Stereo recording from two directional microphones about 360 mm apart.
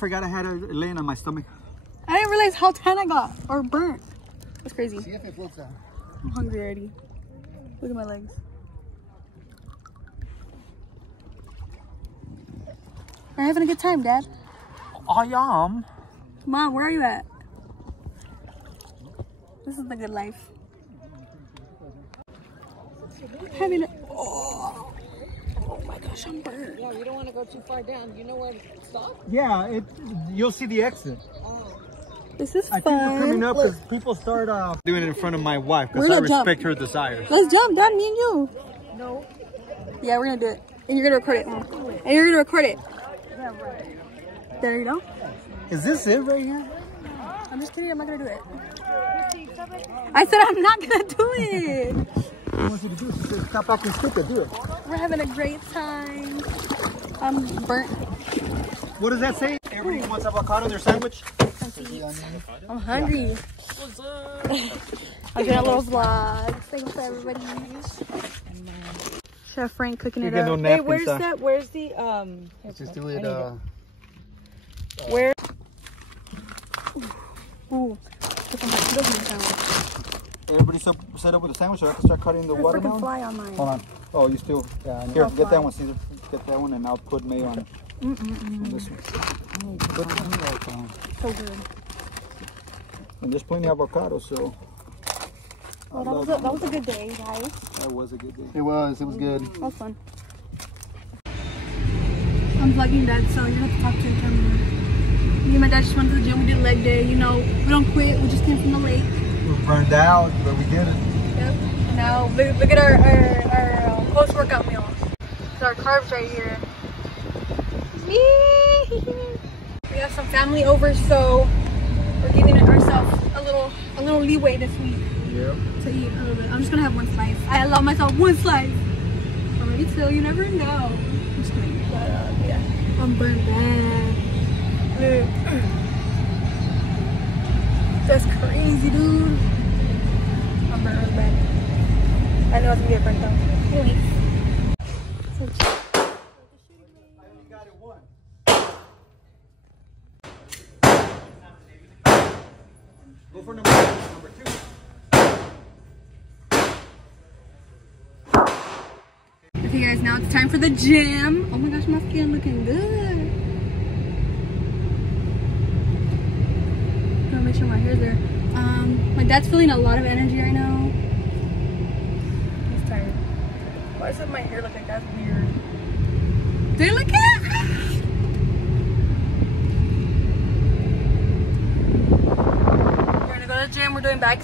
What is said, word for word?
forgot I had it laying on my stomach. I didn't realize how tan I got or burnt. That's crazy. See if it floats out. I'm hungry already. Look at my legs. We're having a good time, Dad. I am. Mom, where are you at? This is the good life. Having it. Oh. Oh my gosh, I'm burnt. No, you don't want to go too far down. You know where to stop? Yeah, it. You'll see the exit. Oh. This is I fun. I think we're coming up because people start uh, doing it in front of my wife because I respect jump. her desires. Let's jump, Dad, me and you. No. Yeah, we're going to do it. And you're going to record it. Mom. And you're going to record it. Yeah, right. There you go. Is this it right here? I'm just kidding. I'm not going to do it. I said I'm not going to do it. I want you to do it. She said, stop acting stupid. Do it. We're having a great time. I'm burnt. What does that say? Everybody wants avocado in their sandwich? I'm hungry. What's up? I'm doing a little vlog. Thanks for everybody. Chef Frank cooking it up. Hey, where's that? Where's the um? Let's just do it. Uh, Where? Ooh, everybody set up with a sandwich, so I can start cutting the watermelon. Fly on mine. Hold on. Oh, you still? Yeah. Here, get that one, Caesar. Get that one, and I'll put mayo on it. Mm -mm -mm. This one. Oh, so good. And there's plenty of avocado, so. Well, that was a, that was a good day, guys. That was a good day. It was. It was good. That was fun. I'm vlogging Dad, so you're gonna have to talk to the camera. Me and my dad just went to the gym. We did leg day. You know, we don't quit. We just came from the lake. We were burned out, but we did it. Yep. Now look, look at our our, our uh, post-workout meal. It's our carbs right here. We have some family over, so we're giving ourselves a little a little leeway this week. Yep. To eat a little bit. I'm just gonna have one slice. I allow myself one slice. Or maybe two. You never know. I'm just kidding. But uh, yeah, I'm burnt bad. That's crazy, dude. I'm burnt really bad. I know it's gonna get burnt though. Anyways. So go for number, number two. Okay guys, now it's time for the gym. Oh my gosh, my skin looking good. Gotta make sure my hair's there. Um, my dad's feeling a lot of energy right now. He's tired. Why does my hair look like that's weird? Did I look at it? Gym, we're doing back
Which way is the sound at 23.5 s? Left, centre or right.
Centre.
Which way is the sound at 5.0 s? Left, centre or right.
Right.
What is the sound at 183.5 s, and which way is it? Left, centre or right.
Vehicle, centre.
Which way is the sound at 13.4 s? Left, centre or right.
Centre.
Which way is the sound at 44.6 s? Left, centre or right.
Centre.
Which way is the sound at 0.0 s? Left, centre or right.
Centre.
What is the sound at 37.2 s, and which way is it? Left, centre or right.
Speech, centre.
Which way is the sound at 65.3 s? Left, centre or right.
Centre.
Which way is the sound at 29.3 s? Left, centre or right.
Centre.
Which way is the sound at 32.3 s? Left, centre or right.
Centre.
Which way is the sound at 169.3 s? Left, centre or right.
Centre.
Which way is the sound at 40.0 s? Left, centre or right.
Centre.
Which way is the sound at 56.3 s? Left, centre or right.
Centre.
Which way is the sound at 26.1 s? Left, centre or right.
Centre.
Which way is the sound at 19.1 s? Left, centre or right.
Centre.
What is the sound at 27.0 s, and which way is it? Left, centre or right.
Speech, right.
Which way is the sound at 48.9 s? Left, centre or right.
Right.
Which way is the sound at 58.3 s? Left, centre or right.
Centre.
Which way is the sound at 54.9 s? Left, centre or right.
Centre.